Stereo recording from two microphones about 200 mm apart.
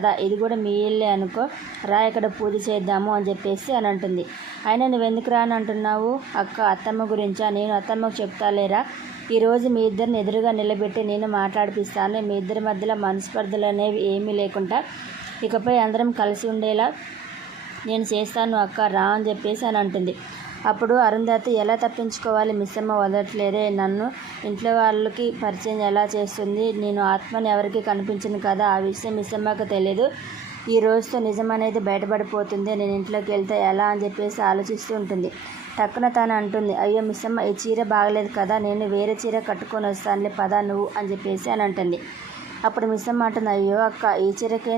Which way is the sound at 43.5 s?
20° right (ahead or behind).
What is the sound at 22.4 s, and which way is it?
A woman's voice, 20° right (ahead or behind).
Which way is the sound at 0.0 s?
20° right (ahead or behind).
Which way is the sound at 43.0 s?
10° right (ahead or behind).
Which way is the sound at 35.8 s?
5° right (ahead or behind).